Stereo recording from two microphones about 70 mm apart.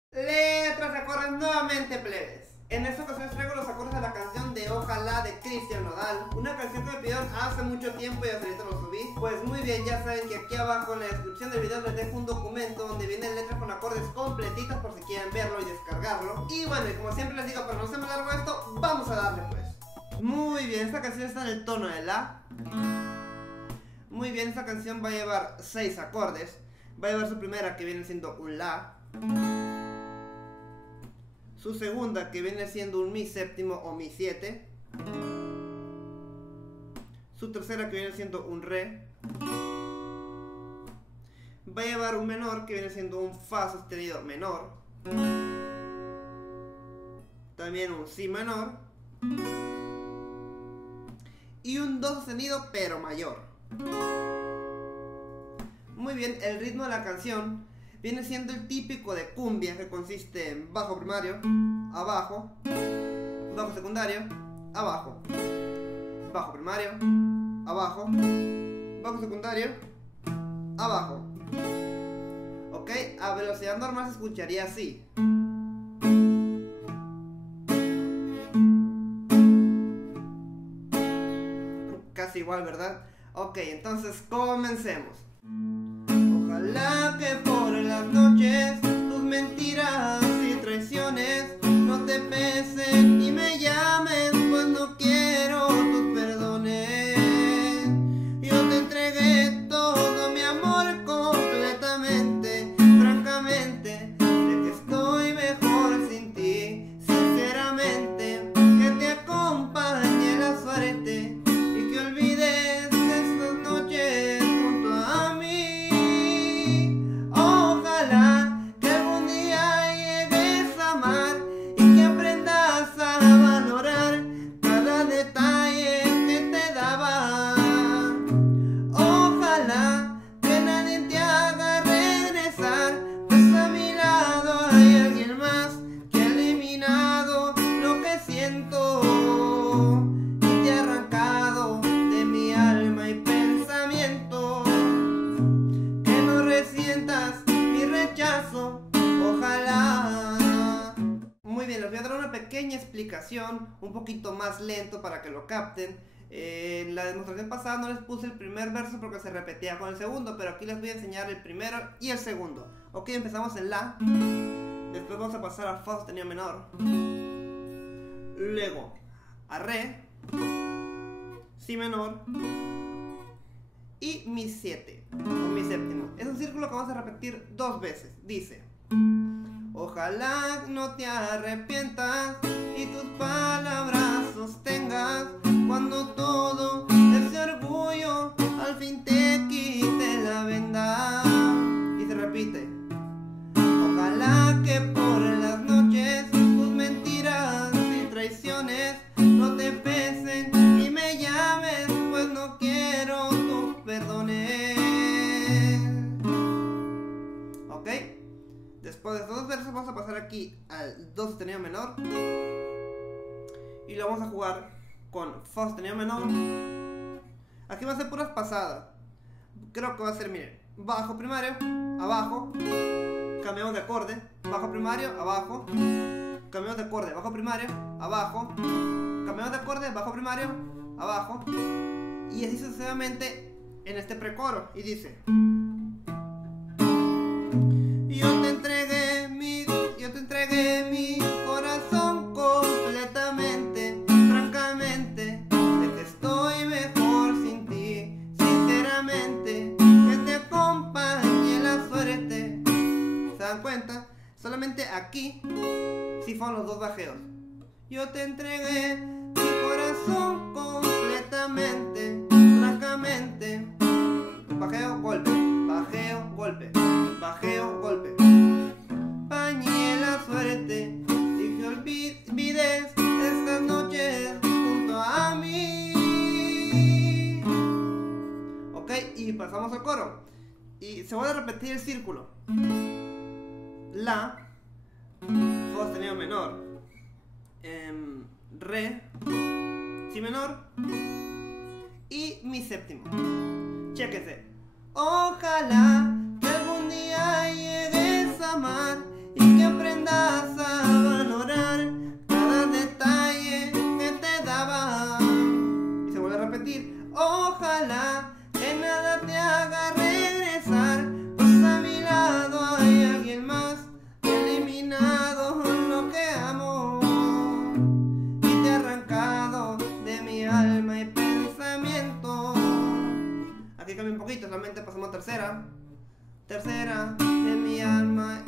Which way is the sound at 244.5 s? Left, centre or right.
Centre.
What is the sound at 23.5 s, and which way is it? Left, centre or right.
Music, right.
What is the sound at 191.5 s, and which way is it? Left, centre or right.
Music, right.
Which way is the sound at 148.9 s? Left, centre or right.
Right.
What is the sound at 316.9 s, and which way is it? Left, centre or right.
Music, right.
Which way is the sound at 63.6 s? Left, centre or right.
Centre.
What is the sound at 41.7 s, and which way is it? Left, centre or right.
A man's voice, centre.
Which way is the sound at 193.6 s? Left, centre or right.
Right.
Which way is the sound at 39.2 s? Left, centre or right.
Right.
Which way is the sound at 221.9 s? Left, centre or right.
Centre.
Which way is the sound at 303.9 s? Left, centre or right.
Centre.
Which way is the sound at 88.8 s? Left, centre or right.
Right.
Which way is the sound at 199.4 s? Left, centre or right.
Centre.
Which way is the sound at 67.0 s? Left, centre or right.
Right.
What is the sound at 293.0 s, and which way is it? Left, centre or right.
Speech, right.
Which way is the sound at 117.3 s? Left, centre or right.
Centre.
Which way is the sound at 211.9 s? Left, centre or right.
Right.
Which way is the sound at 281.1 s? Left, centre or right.
Centre.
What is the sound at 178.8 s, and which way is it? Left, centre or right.
Music, right.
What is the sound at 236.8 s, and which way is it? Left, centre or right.
Guitar, right.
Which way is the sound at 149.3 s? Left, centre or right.
Centre.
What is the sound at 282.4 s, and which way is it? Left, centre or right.
Guitar, right.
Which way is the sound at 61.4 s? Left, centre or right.
Centre.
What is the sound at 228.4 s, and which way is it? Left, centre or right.
Speech, right.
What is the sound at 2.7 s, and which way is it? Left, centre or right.
Speech, centre.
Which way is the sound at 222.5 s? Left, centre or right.
Right.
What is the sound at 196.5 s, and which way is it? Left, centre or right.
Music, centre.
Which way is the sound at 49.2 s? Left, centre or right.
Right.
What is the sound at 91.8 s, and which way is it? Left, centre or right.
Music, centre.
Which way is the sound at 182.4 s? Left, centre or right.
Right.